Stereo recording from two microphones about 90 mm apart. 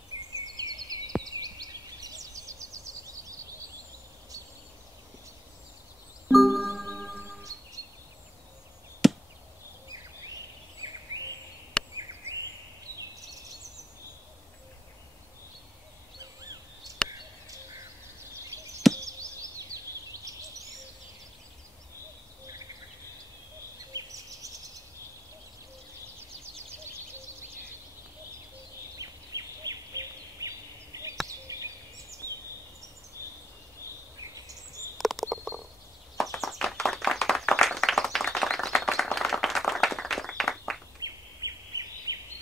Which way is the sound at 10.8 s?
40° right (ahead or behind).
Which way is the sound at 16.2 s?
45° right (ahead or behind).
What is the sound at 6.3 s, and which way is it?
Music, 5° right (ahead or behind).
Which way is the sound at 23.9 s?
40° right (ahead or behind).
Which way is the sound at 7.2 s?
20° right (ahead or behind).